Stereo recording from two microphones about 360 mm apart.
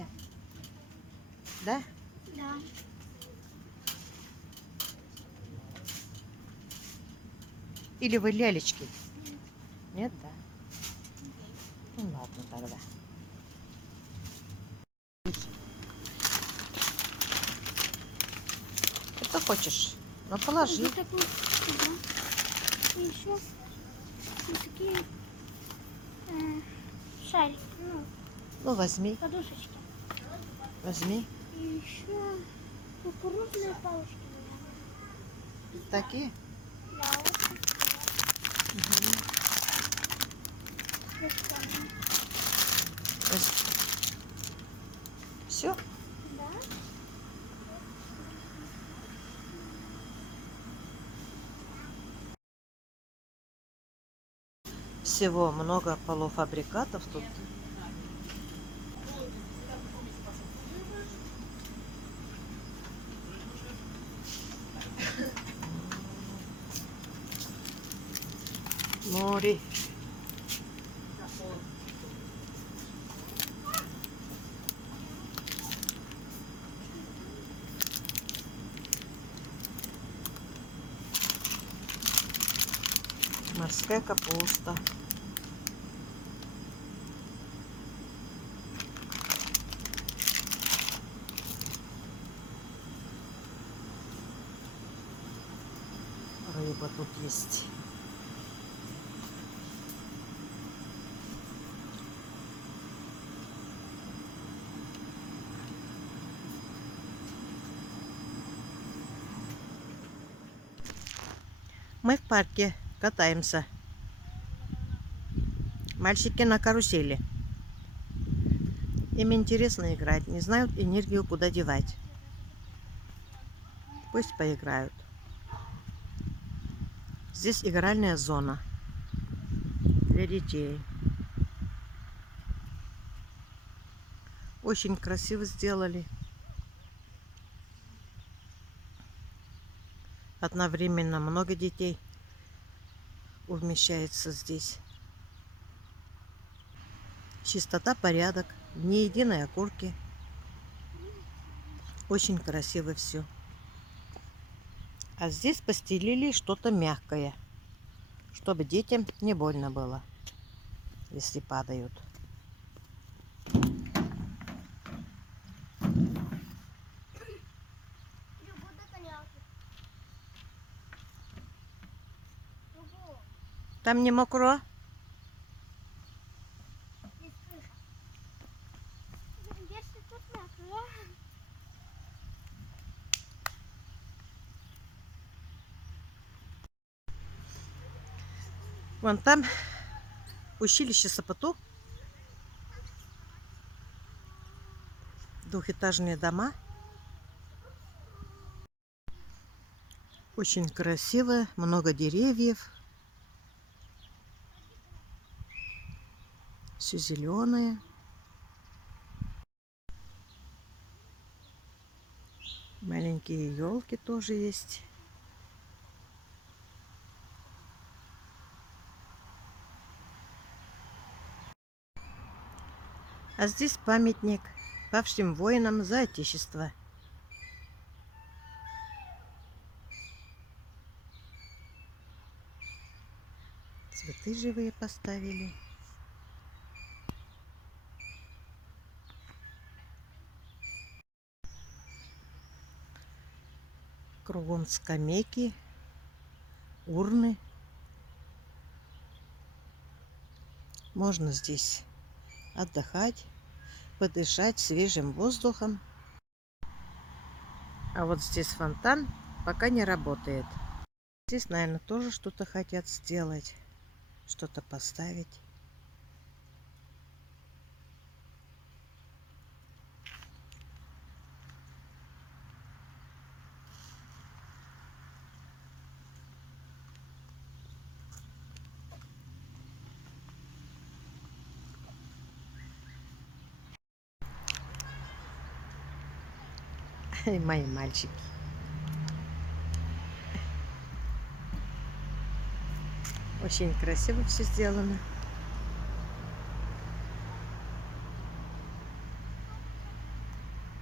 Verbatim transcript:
Dah? Dah. Или вы лялечки? Нет, да? Ну ладно тогда. Что хочешь? Ну положи. Вот такой, ага. И еще вот такие э, шарики. Ну, ну возьми. Подушечки. Возьми. И еще кукурузные палочки. Такие? Да, вот. Угу. Все? Да. Всего много полуфабрикатов тут. Море. Морская капуста. Рыба тут есть. Мы в парке катаемся. Мальчики на карусели. Им интересно играть. Не знают энергию куда девать. Пусть поиграют. Здесь игральная зона для детей. Очень красиво сделали. Одновременно много детей умещается здесь. Чистота, порядок, ни единой окурки. Очень красиво все. А здесь постелили что-то мягкое, чтобы детям не больно было, если падают. Tam nie mokro? Jeszcze to mokro. Вон там училище Сапоту. Двухэтажные дома. Очень красиво, много деревьев. Все зеленое. Маленькие елки тоже есть. А здесь памятник павшим воинам за Отечество. Цветы живые поставили. Кругом скамейки, урны. Можно здесь отдыхать, подышать свежим воздухом. А вот здесь фонтан пока не работает. Здесь, наверное, тоже что-то хотят сделать, что-то поставить. Мои мальчики. Очень красиво все сделано.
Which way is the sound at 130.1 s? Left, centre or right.
Centre.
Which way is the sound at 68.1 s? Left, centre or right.
Centre.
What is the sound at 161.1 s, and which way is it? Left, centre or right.
Speech, right.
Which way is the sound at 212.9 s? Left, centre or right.
Centre.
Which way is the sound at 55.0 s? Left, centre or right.
Centre.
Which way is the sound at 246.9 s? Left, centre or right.
Centre.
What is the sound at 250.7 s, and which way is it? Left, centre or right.
Speech, centre.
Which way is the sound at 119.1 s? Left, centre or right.
Centre.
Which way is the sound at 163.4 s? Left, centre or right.
Centre.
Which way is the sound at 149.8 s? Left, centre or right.
Right.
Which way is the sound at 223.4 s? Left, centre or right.
Centre.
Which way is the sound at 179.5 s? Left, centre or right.
Centre.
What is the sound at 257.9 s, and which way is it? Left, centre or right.
Speech, centre.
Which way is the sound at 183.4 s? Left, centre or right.
Centre.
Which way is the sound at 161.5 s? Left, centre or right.
Centre.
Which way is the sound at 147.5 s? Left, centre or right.
Centre.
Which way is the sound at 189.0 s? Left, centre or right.
Centre.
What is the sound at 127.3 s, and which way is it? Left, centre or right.
Speech, centre.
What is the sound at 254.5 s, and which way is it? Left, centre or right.
Speech, centre.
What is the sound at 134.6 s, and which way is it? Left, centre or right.
Speech, centre.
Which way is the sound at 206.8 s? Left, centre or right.
Centre.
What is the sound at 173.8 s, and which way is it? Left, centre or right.
Speech, centre.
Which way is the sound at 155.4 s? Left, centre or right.
Centre.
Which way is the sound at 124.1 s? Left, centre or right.
Centre.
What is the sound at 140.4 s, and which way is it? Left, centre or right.
Speech, centre.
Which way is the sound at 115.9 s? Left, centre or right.
Centre.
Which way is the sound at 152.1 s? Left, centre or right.
Centre.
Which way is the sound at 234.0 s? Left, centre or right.
Centre.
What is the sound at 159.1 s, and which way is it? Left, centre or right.
Speech, centre.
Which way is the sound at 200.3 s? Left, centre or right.
Centre.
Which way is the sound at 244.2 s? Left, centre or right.
Centre.